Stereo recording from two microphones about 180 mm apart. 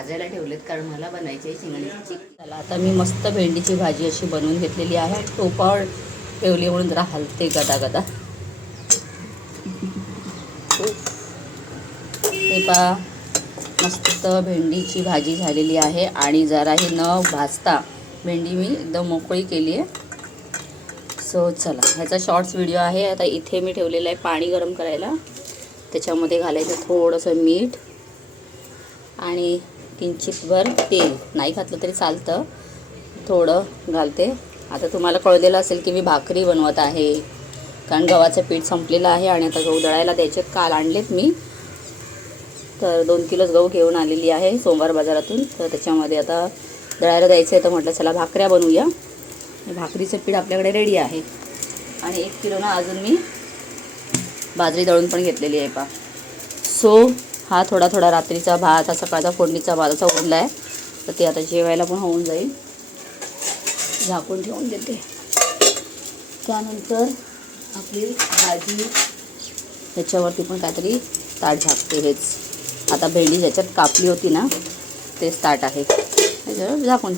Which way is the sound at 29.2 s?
25° left (ahead or behind).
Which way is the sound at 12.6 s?
Centre (ahead or behind).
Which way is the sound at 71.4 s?
15° left (ahead or behind).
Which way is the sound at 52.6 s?
10° right (ahead or behind).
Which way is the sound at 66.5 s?
20° left (ahead or behind).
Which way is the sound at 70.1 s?
5° left (ahead or behind).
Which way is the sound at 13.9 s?
5° right (ahead or behind).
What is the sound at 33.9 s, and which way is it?
A woman's voice, 15° left (ahead or behind).